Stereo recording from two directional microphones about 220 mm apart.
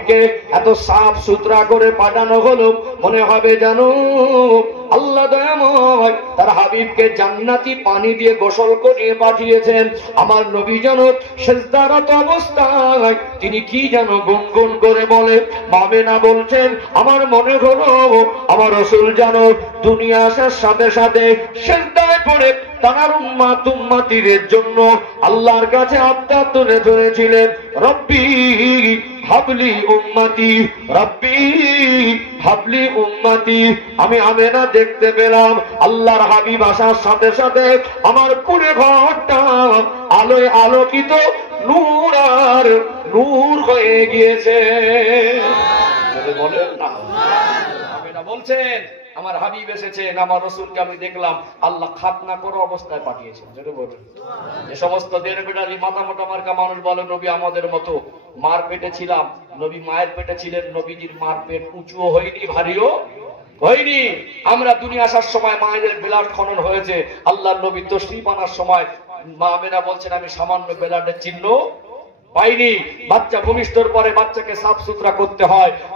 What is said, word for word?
এত সাফ সুতরা করে পাঠানো হলো, মনে হবে জানো আল্লাহ দয়াময় তার হাবিবকে জান্নাতি পানি দিয়ে গোসল করিয়ে পাঠিয়েছেন। আমার নবী জানো সিজদারত অবস্থায় তিনি কি জানো গুনগুন করে বলে, মামেনা বলছেন আমার মনে হলো আমার রাসূল জানো দুনিয়া আসার সাথে সাথে সিজদায় পড়ে তার উম্মত উম্মতিদের জন্য আল্লাহর কাছে আবদার তুলে ধরেছিলেন, রব্বি হাবলি উম্মতি, রব্বি হাবলি উম্মতি। আমি আমেনা দেখতে পেলাম আল্লাহর হাবিব আসার সাথে সাথে আমার পুরো ঘরটা আলোয় আলোকিত নূর আর নূর হয়ে গিয়েছে। বলেন না, আমেনা বলছেন আমার হাবিব এসেছেন, আমার রাসূলকে আমি দেখলাম আল্লাহ খাতনা করা অবস্থায় পাঠিয়েছেন। যেটা বলেন যে সমস্ত দেড়বেটারি মাথা মোটা মার্কা মানুষ বলে নবী আমাদের মতো মার পেটে ছিলাম, নবী মায়ের পেটে ছিলেন, নবীজির মার পেট উঁচুও হয়নি ভারীও হয়নি। আমরা দুনিয়া আসার সময় মায়েদের বেলাট খনন হয়েছে, আল্লাহর নবী তশরীফ আনার সময় মা আমেনা বলছেন আমি সামান্য বেলাটের চিহ্ন পাইনি। বাচ্চা ভূমিষ্ঠর পরে বাচ্চাকে সাফ সুতরা করতে হয়।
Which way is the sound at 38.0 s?
30° right (ahead or behind).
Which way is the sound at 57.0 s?
25° right (ahead or behind).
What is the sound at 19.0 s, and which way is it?
A man's voice, 25° right (ahead or behind).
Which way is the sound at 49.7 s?
30° right (ahead or behind).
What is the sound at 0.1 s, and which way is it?
A man's voice, 25° right (ahead or behind).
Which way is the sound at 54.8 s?
25° right (ahead or behind).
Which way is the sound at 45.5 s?
50° left (ahead or behind).